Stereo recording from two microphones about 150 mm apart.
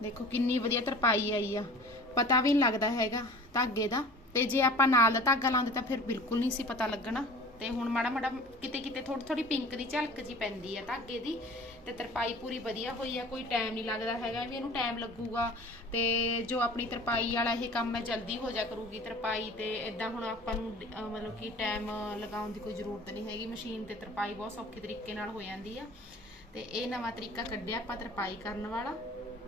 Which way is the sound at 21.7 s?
10° left (ahead or behind).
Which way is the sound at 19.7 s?
10° left (ahead or behind).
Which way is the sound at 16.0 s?
15° left (ahead or behind).